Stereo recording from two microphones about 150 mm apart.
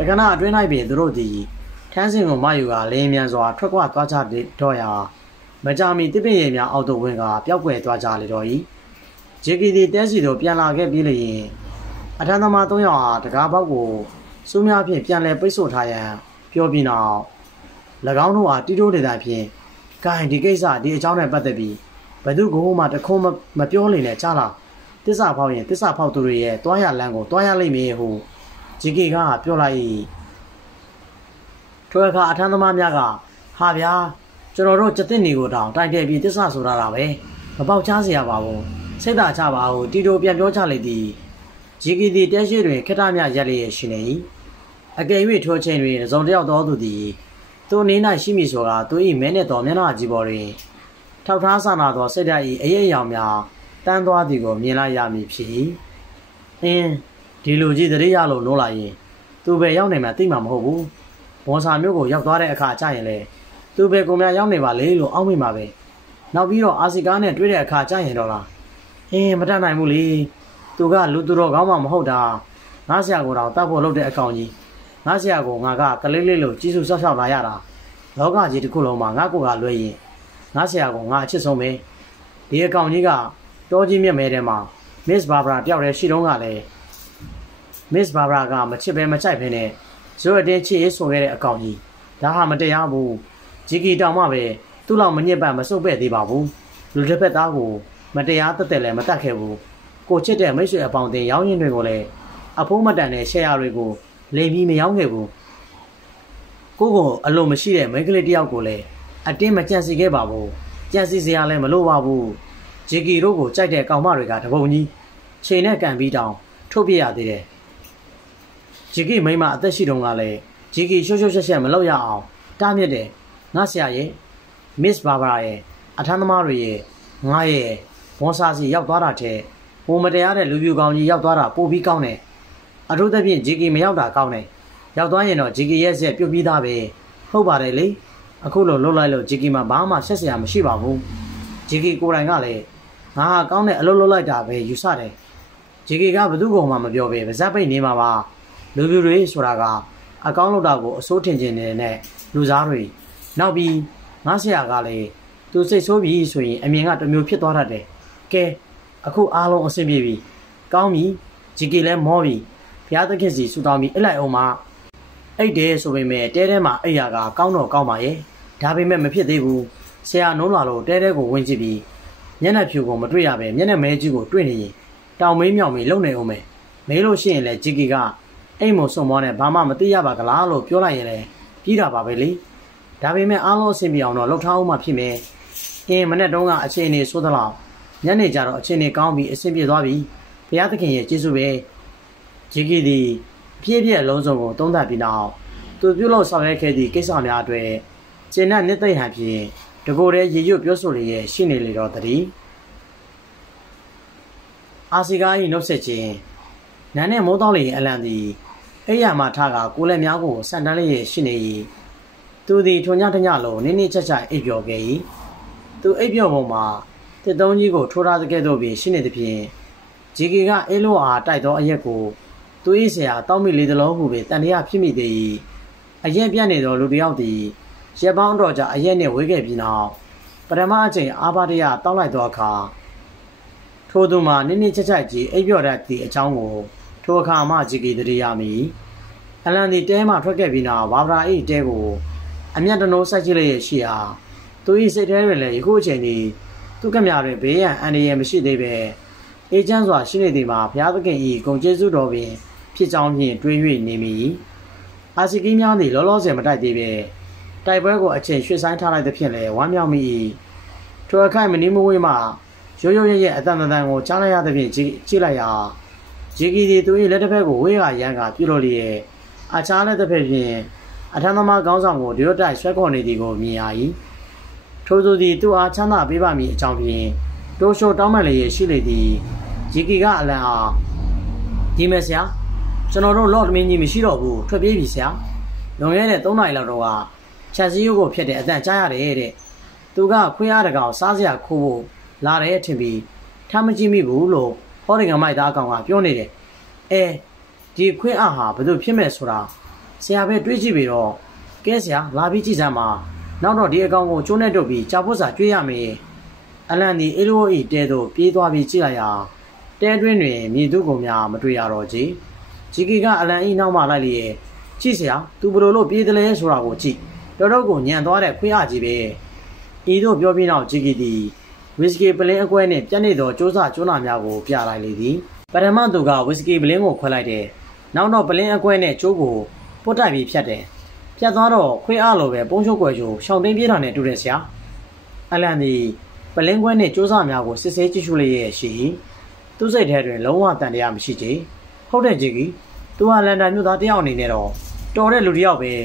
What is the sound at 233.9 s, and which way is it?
Speech, 20° right (ahead or behind).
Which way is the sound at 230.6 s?
20° right (ahead or behind).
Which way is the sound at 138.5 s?
20° right (ahead or behind).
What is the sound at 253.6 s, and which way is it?
Speech, 20° right (ahead or behind).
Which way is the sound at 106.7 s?
20° right (ahead or behind).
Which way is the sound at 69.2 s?
15° right (ahead or behind).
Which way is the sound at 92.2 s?
20° right (ahead or behind).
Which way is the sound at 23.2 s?
25° right (ahead or behind).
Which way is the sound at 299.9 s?
20° right (ahead or behind).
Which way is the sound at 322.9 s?
20° right (ahead or behind).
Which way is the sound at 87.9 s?
20° right (ahead or behind).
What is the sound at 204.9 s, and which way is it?
A man's voice, 20° right (ahead or behind).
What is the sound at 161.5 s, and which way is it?
Speech, 15° right (ahead or behind).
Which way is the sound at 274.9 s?
20° right (ahead or behind).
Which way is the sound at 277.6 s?
20° right (ahead or behind).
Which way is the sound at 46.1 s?
15° right (ahead or behind).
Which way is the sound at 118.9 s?
20° right (ahead or behind).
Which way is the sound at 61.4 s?
15° right (ahead or behind).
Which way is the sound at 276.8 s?
20° right (ahead or behind).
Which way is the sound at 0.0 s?
20° right (ahead or behind).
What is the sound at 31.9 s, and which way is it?
Speech, 20° right (ahead or behind).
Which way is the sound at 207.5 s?
20° right (ahead or behind).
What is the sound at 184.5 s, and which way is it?
A man's voice, 20° right (ahead or behind).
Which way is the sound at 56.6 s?
20° right (ahead or behind).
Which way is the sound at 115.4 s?
20° right (ahead or behind).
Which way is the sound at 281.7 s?
20° right (ahead or behind).